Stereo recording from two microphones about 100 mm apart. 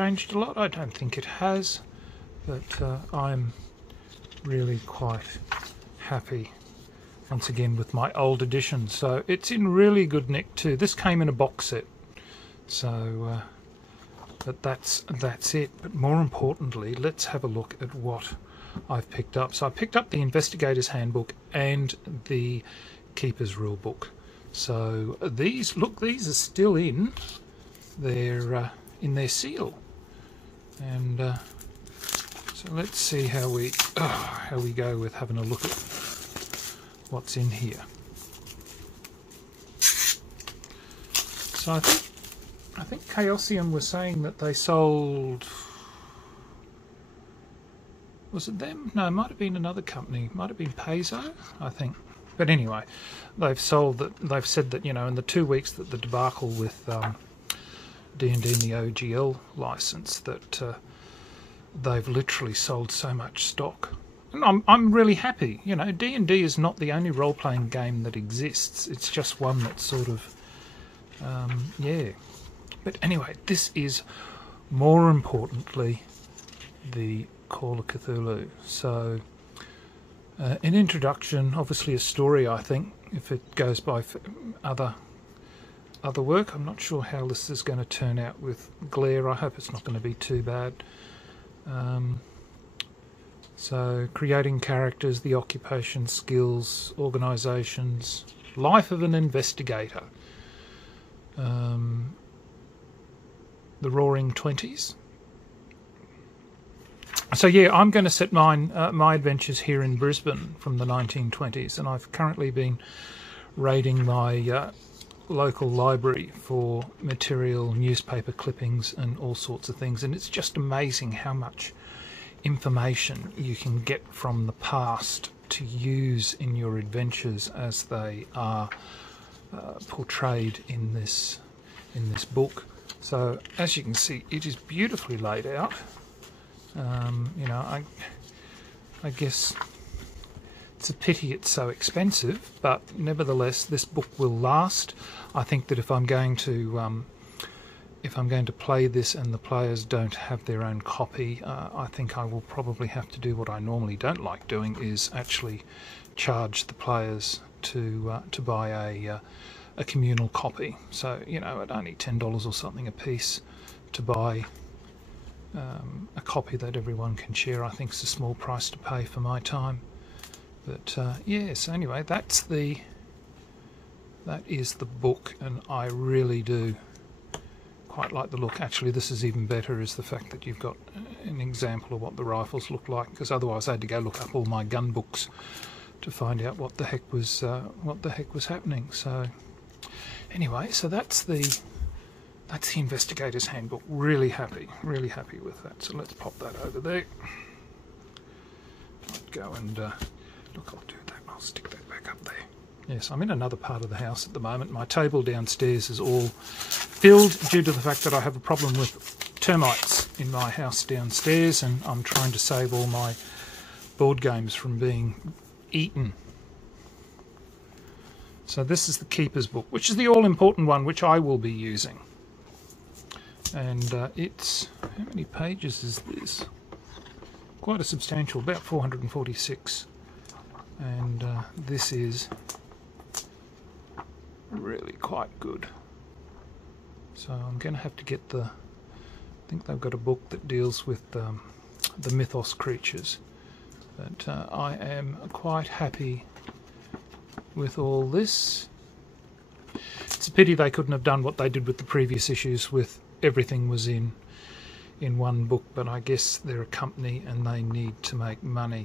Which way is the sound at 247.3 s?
20° left (ahead or behind).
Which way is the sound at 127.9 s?
5° right (ahead or behind).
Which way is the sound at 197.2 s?
5° right (ahead or behind).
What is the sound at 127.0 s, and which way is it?
Speech, 25° right (ahead or behind).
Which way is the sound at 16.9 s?
5° right (ahead or behind).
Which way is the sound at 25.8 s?
25° left (ahead or behind).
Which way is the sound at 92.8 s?
10° right (ahead or behind).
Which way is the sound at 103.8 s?
5° right (ahead or behind).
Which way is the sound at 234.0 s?
15° left (ahead or behind).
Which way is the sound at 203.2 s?
10° left (ahead or behind).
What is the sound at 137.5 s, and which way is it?
Speech, 15° right (ahead or behind).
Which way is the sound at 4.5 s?
25° right (ahead or behind).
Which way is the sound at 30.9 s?
Centre (ahead or behind).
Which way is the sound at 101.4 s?
5° right (ahead or behind).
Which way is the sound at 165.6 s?
5° left (ahead or behind).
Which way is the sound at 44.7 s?
10° right (ahead or behind).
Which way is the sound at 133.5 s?
15° right (ahead or behind).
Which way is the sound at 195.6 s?
10° right (ahead or behind).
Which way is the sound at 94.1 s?
15° right (ahead or behind).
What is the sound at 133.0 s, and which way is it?
Speech, 25° right (ahead or behind).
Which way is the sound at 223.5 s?
5° right (ahead or behind).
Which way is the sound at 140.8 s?
25° right (ahead or behind).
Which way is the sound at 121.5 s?
30° right (ahead or behind).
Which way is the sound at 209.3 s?
15° left (ahead or behind).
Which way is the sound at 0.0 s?
15° right (ahead or behind).